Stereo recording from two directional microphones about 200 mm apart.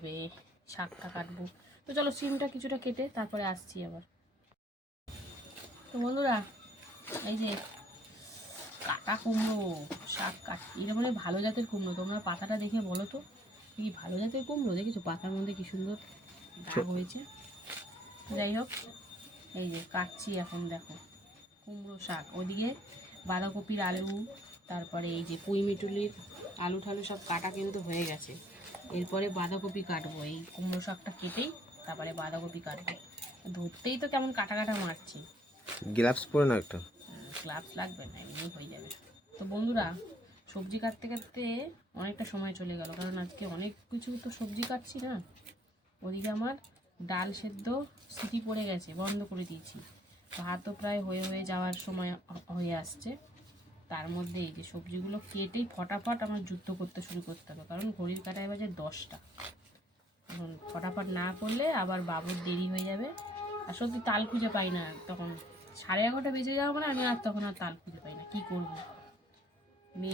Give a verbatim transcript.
শাকটা কাটবো। তো চলো সিমটা কিছুটা কেটে তারপরে আসছি আবার। তো বন্ধুরা এই যে কাটা কুমড়ো শাক কাটছি, এটা মানে ভালো জাতের কুমড়ো। তোমরা পাতাটা দেখে বলো তো কি ভালো জাতের কুমড়ো? দেখেছো পাতার মধ্যে কি সুন্দর দাগ হয়েছে। যাই হোক এই যে কাটছি এখন, দেখো কুমড়ো শাক, ওদিকে বাঁধাকপির আলু, তারপরে এই যে পুঁই মিটুলির আলু ঠালু সব কাটা কিন্তু হয়ে গেছে। এরপরে বাঁধাকপি কাটবো, এই কুমড়ো শাকটা কেটেই তারপরে বাঁধাকপি কাটবো। ধরতেই তো কেমন কাটা কাটা মারছি। গ্লাভস পরে না, একটা গ্লাভস লাগবে না, এমনি হয়ে যাবে। তো বন্ধুরা সবজি কাটতে কাটতে অনেকটা সময় চলে গেল, কারণ আজকে অনেক কিছু তো সবজি কাটছি না। ওদিকে আমার ডাল সেদ্ধ সিটি পড়ে গেছে, বন্ধ করে দিয়েছি। ভাতও প্রায় হয়ে হয়ে যাওয়ার সময় হয়ে আসছে। তার মধ্যে এই যে সবজিগুলো কেটেই ফটাফট আমার যুদ্ধ করতে শুরু করতে হবে, কারণ ঘড়ির কাটায় বাজে দশটা। এখন ফটাফট না করলে আবার বাবুর দেরি হয়ে যাবে। আর সত্যি তাল খুঁজে পাই না, তখন সাড়ে এগারোটা বেজে যাওয়া মানে আমি আর তখন আর তাল খুঁজে পাই না, কি করবো।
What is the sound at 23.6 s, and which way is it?
Speech, 15° left (ahead or behind).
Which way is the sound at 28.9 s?
35° left (ahead or behind).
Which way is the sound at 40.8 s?
15° left (ahead or behind).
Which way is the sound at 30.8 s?
10° left (ahead or behind).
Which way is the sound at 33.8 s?
20° left (ahead or behind).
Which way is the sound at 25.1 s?
30° left (ahead or behind).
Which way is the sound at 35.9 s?
5° left (ahead or behind).